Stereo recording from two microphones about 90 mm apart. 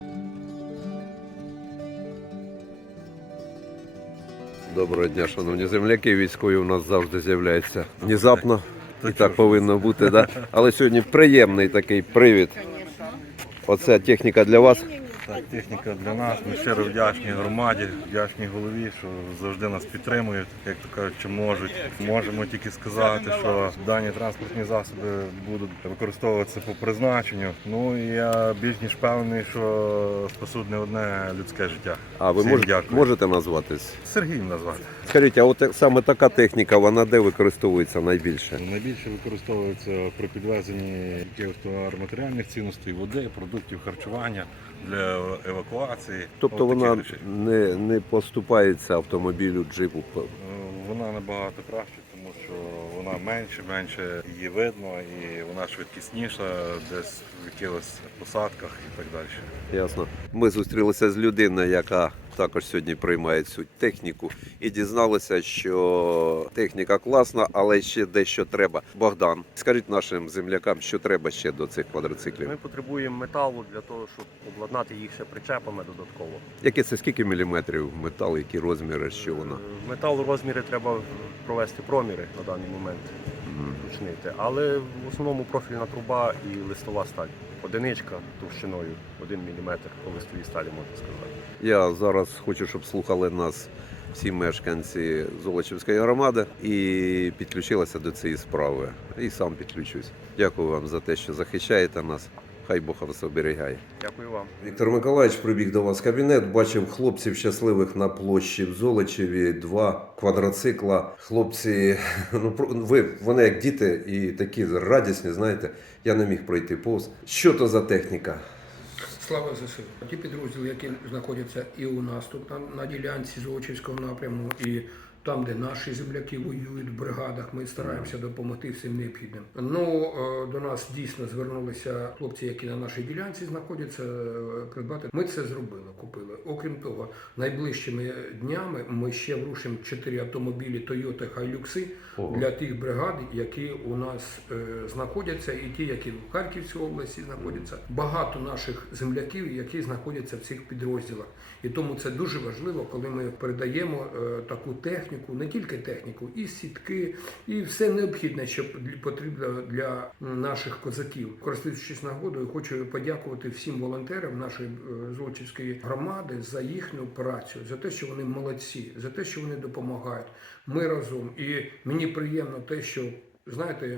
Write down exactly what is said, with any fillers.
Доброго дня, шановні земляки. Військові у нас завжди з'являються внезапно. І так повинно бути, да? Але сьогодні приємний такий привід. Оце техніка для вас? Так, техніка для нас. Ми щиро вдячні громаді, вдячні голові, що завжди нас підтримують, як то кажуть, що можуть. Можемо тільки сказати, що дані транспортні засоби будуть використовуватися по призначенню. Ну і я більш ніж впевнений, що спасуть не одне людське життя. А ви можете, можете назватись? Сергій назвати. Скажіть, а от саме така техніка, вона де використовується найбільше? Найбільше використовується при підвезенні якихось товароматеріальних цінностей, води, продуктів харчування для евакуації. Тобто вона не, не поступається автомобілю, джипу? Вона набагато краще, тому що вона менше, менше її видно і вона швидкісніша десь в якихось посадках і так далі. Ясно. Ми зустрілися з людиною, яка також сьогодні приймає цю техніку і дізналися, що техніка класна, але ще дещо треба. Богдан, скажіть нашим землякам, що треба ще до цих квадроциклів? Ми потребуємо металу для того, щоб обладнати їх ще причепами додатково. Яке це, скільки міліметрів метал, які розміри, що вона? Метал розміри треба провести проміри на даний момент, уточнити. Але в основному профільна труба і листова сталь. Одиничка товщиною один міліметр по листовій сталі, можна сказати. Я зараз хочу, щоб слухали нас всі мешканці Золочівської громади і підключилися до цієї справи. І сам підключусь. Дякую вам за те, що захищаєте нас. Хай Бог вас оберігає. Дякую вам. Віктор Миколаївич прибіг до вас в кабінет, бачив хлопців щасливих на площі в Золочеві, два квадроцикла. Хлопці, ну ви, вони як діти і такі радісні, знаєте, я не міг пройти повз. Що то за техніка? Слава ЗСУ. Ті підрозділи, які знаходяться і у нас тут на, на ділянці Золочівського напряму, і там, де наші земляки воюють в бригадах, ми стараємося допомогти всім необхідним. Ну, до нас дійсно звернулися хлопці, які на нашій ділянці знаходяться, придбати. Ми це зробили, купили. Окрім того, найближчими днями ми ще врушимо чотири автомобілі Toyota Hilux для тих бригад, які у нас е, знаходяться, і ті, які в Харківській області знаходяться. Багато наших земляків, які знаходяться в цих підрозділах. І тому це дуже важливо, коли ми передаємо е, таку техніку, не тільки техніку, і сітки, і все необхідне, що потрібно для наших козаків. Користуючись нагодою, хочу подякувати всім волонтерам нашої Золочівської громади за їхню працю, за те, що вони молодці, за те, що вони допомагають. Ми разом. І мені приємно те, що, знаєте,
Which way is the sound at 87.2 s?
30° left (ahead or behind).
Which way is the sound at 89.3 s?
25° left (ahead or behind).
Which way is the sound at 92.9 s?
Centre (ahead or behind).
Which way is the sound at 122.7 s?
Centre (ahead or behind).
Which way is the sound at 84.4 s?
30° left (ahead or behind).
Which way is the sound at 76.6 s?
10° left (ahead or behind).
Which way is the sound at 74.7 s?
35° left (ahead or behind).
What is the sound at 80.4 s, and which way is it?
Speech, 25° left (ahead or behind).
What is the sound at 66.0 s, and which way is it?
Speech, 15° left (ahead or behind).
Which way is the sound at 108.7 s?
5° left (ahead or behind).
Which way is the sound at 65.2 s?
Centre (ahead or behind).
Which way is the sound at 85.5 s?
15° left (ahead or behind).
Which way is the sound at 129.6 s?
15° left (ahead or behind).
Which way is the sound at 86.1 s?
30° left (ahead or behind).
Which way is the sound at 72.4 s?
25° left (ahead or behind).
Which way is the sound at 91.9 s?
20° left (ahead or behind).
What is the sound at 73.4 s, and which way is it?
Speech, 40° left (ahead or behind).